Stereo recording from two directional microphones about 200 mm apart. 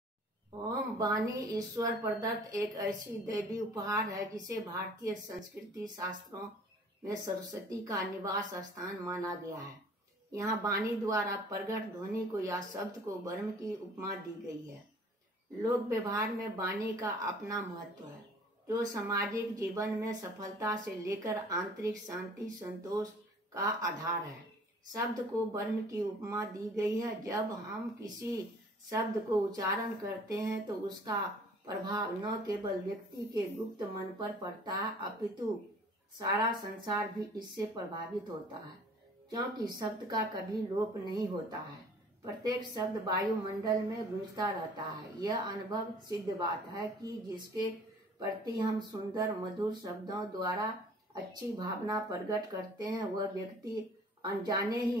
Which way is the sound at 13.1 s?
15° right (ahead or behind).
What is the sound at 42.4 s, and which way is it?
A woman's voice, 20° right (ahead or behind).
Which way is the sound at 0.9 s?
15° right (ahead or behind).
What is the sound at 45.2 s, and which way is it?
A woman's voice, 20° right (ahead or behind).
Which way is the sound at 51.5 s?
15° right (ahead or behind).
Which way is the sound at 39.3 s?
20° right (ahead or behind).